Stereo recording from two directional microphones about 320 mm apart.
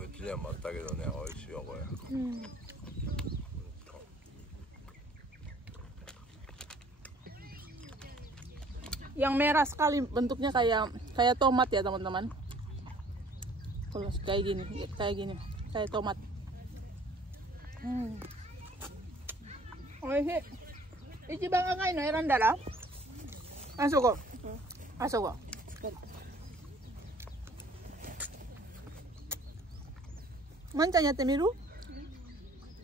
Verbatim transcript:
ちにはまったけどね、美味しいよこれ。うん。Yang merah sekali bentuknya kayak kayak tomat ya teman-teman. Kalau kayak gini, kayak gini, kayak tomat. Hmm. Oishi. Ichiban agai no erandara? Asoko. Asoko. Manchan yatte miru?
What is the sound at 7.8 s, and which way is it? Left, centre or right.
Clip-clop, centre.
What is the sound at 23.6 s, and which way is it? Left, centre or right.
Speech, centre.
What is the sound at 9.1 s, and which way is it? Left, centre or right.
Speech, centre.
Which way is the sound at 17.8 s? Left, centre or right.
Right.